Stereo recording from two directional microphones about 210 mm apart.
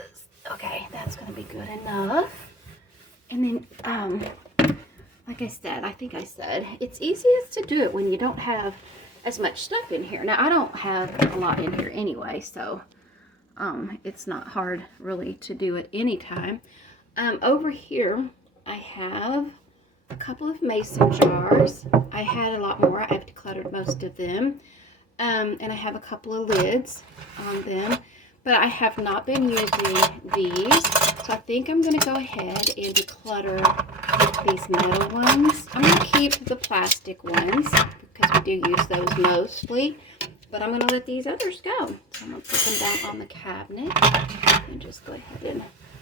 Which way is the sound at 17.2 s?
40° left (ahead or behind).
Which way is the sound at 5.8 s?
Centre (ahead or behind).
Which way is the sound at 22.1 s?
40° left (ahead or behind).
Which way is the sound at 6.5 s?
20° right (ahead or behind).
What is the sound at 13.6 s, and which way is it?
Speech, 5° left (ahead or behind).